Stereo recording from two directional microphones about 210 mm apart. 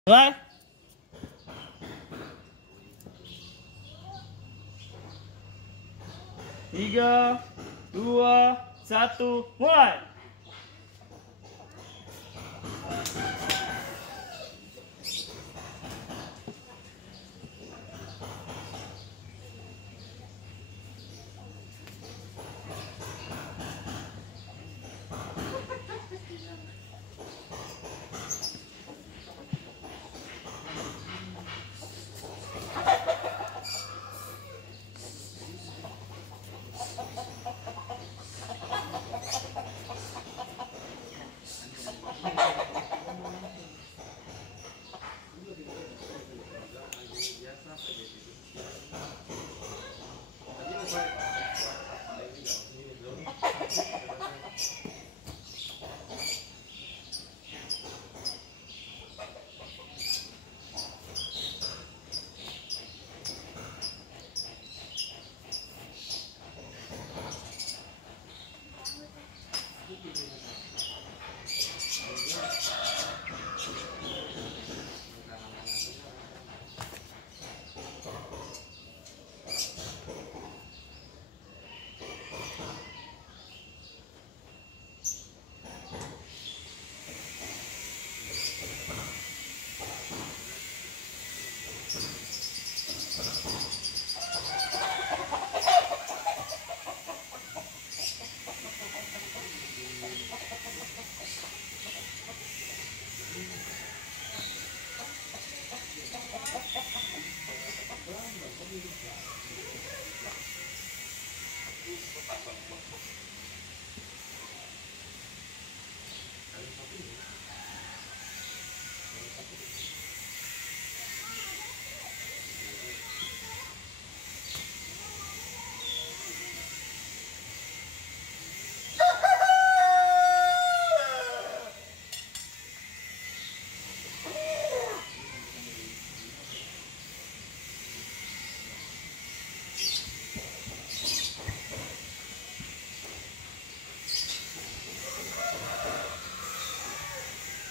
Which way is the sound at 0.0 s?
35° right (ahead or behind).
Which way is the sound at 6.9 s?
45° right (ahead or behind).